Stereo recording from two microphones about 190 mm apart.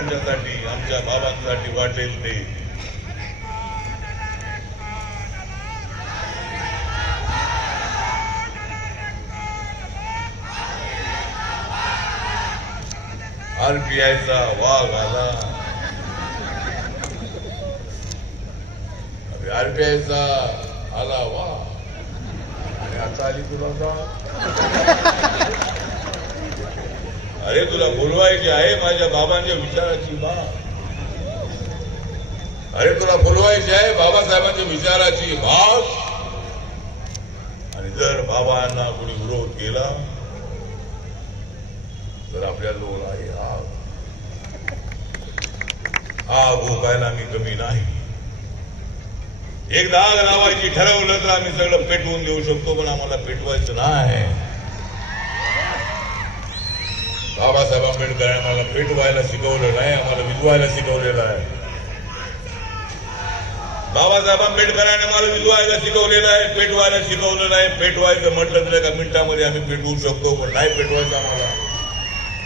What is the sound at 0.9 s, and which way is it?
A man's voice, 70° right (ahead or behind).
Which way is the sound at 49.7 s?
70° right (ahead or behind).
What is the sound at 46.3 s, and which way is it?
A man's voice, 70° right (ahead or behind).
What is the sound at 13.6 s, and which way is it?
A man's voice, 70° right (ahead or behind).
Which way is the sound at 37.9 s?
70° right (ahead or behind).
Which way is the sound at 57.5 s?
70° right (ahead or behind).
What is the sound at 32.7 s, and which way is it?
A man's voice, 65° right (ahead or behind).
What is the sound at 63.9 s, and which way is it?
A man's voice, 70° right (ahead or behind).